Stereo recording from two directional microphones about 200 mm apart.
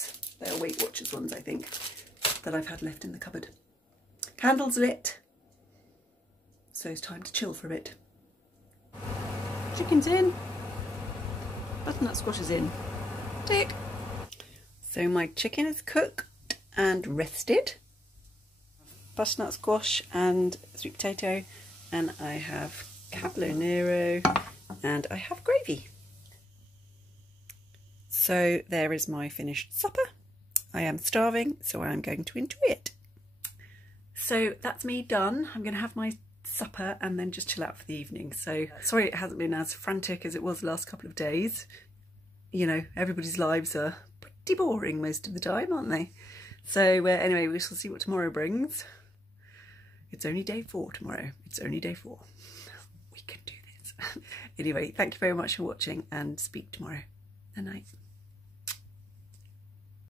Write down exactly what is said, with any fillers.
left. They're Weight Watchers ones, I think, that I've had left in the cupboard. Candles lit, so it's time to chill for a bit. Chicken's in, butternut squash is in, tick. So my chicken is cooked and rested. Butternut squash and sweet potato, and I have Cavolo Nero, and I have gravy. So there is my finished supper. I am starving, so I'm going to enjoy it. So that's me done. I'm going to have my supper and then just chill out for the evening. So sorry it hasn't been as frantic as it was the last couple of days. You know, everybody's lives are pretty boring most of the time, aren't they? So uh, anyway, we shall see what tomorrow brings. It's only day four tomorrow. It's only day four. We can do this. Anyway, thank you very much for watching, and speak tomorrow. Good night.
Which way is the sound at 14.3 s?
Centre (ahead or behind).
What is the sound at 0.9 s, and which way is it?
Speech, 10° left (ahead or behind).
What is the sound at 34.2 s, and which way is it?
Speech, 10° left (ahead or behind).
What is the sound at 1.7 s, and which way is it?
Tearing, 25° left (ahead or behind).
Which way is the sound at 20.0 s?
Centre (ahead or behind).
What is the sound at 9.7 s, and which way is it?
Speech, 20° left (ahead or behind).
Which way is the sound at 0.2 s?
25° left (ahead or behind).